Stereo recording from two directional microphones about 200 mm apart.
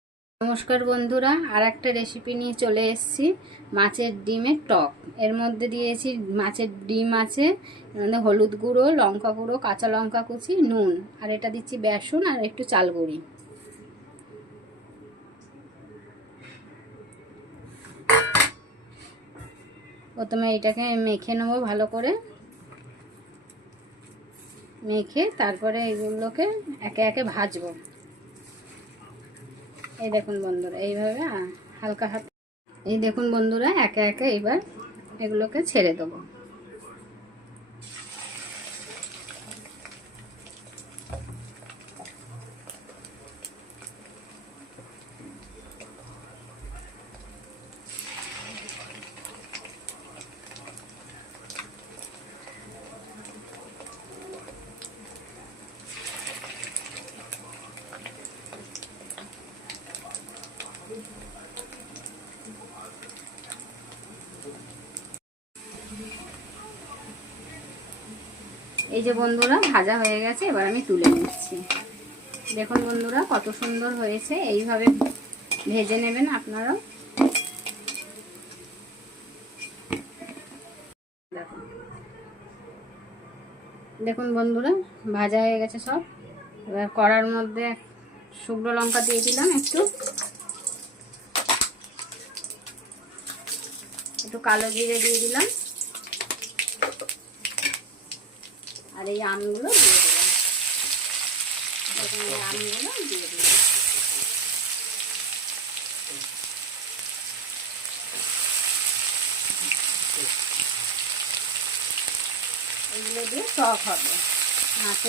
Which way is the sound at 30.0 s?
15° right (ahead or behind).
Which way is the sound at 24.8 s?
20° right (ahead or behind).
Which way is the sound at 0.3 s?
30° right (ahead or behind).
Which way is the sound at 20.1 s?
20° right (ahead or behind).